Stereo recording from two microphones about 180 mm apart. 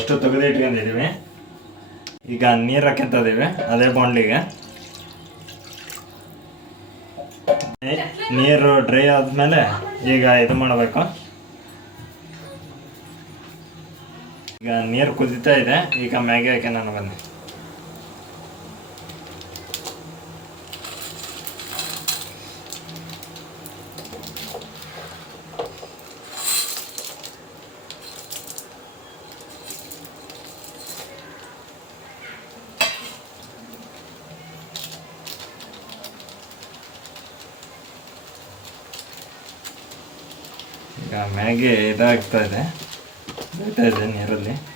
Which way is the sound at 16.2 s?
55° right (ahead or behind).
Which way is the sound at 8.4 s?
40° right (ahead or behind).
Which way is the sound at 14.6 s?
50° right (ahead or behind).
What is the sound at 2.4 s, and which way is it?
A man's voice, 50° right (ahead or behind).